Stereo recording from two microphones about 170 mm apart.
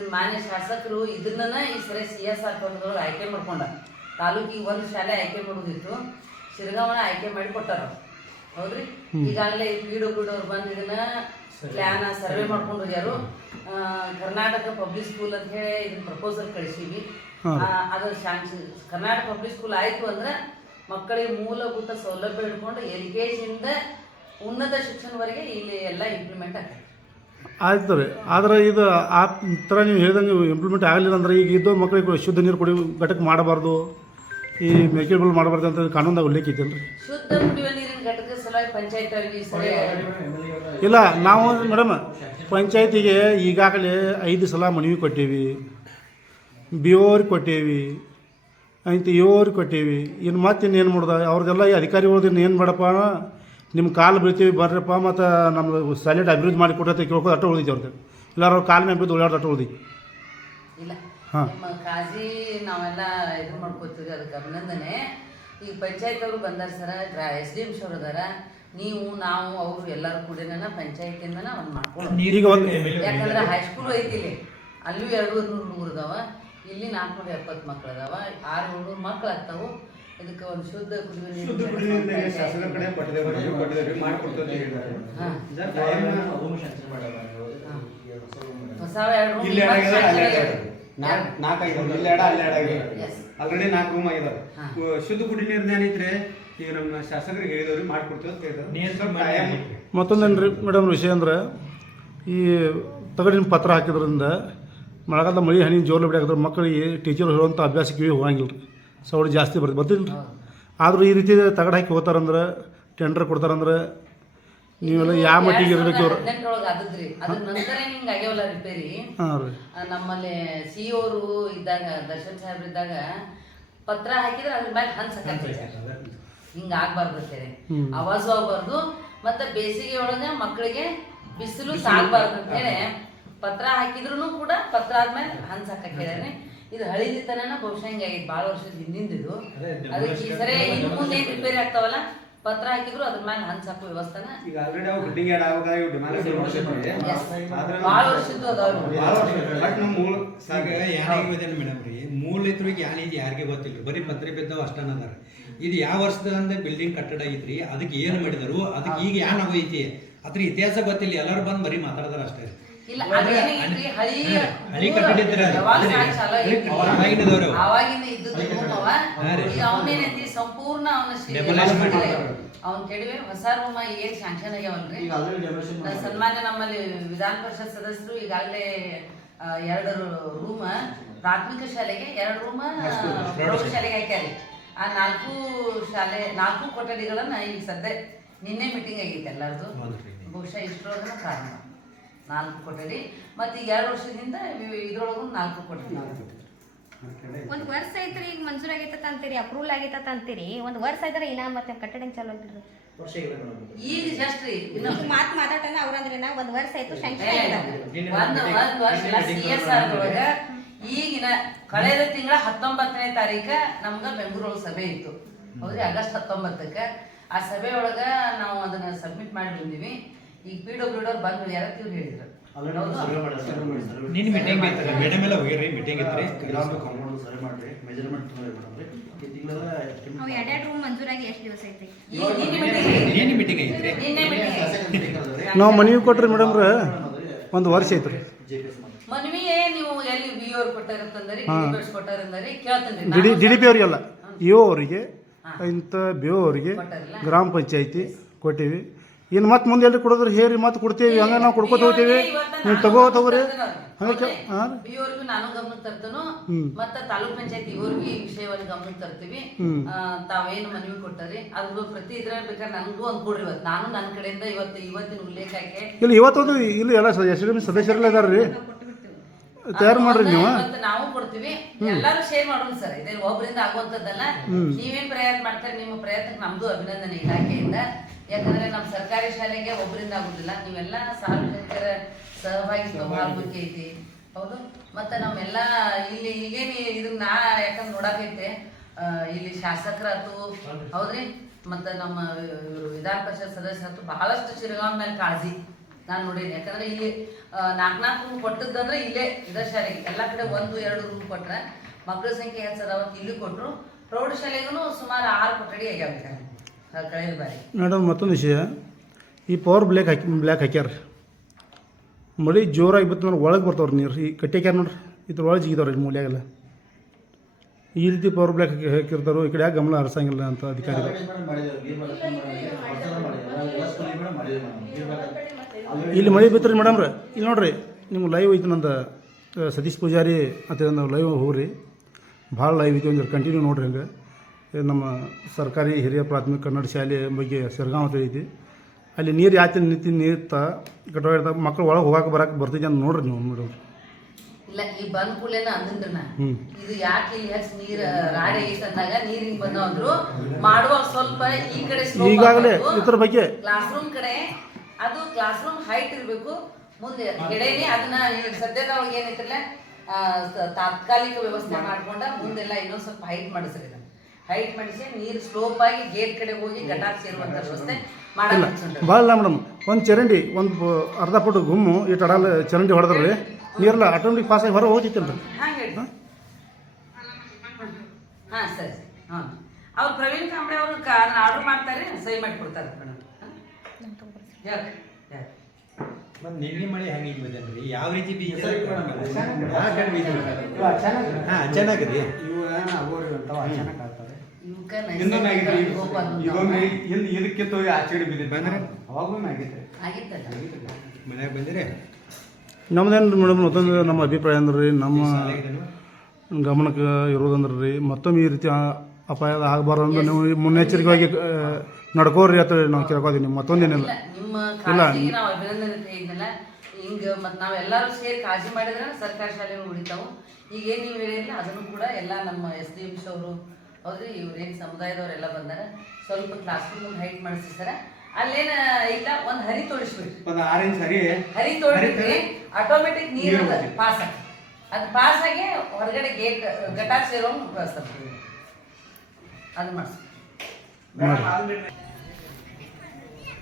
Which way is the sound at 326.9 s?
15° right (ahead or behind).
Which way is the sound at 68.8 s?
15° left (ahead or behind).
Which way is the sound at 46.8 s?
5° left (ahead or behind).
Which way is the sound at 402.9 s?
10° left (ahead or behind).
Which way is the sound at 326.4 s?
15° right (ahead or behind).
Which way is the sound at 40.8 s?
10° right (ahead or behind).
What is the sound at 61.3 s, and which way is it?
A man's voice, centre (ahead or behind).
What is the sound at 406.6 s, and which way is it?
Speech, 5° left (ahead or behind).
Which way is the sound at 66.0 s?
15° left (ahead or behind).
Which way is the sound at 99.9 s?
10° right (ahead or behind).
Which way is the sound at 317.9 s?
15° right (ahead or behind).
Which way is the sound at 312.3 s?
5° right (ahead or behind).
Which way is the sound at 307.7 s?
15° right (ahead or behind).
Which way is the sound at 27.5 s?
10° right (ahead or behind).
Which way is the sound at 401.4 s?
75° left (ahead or behind).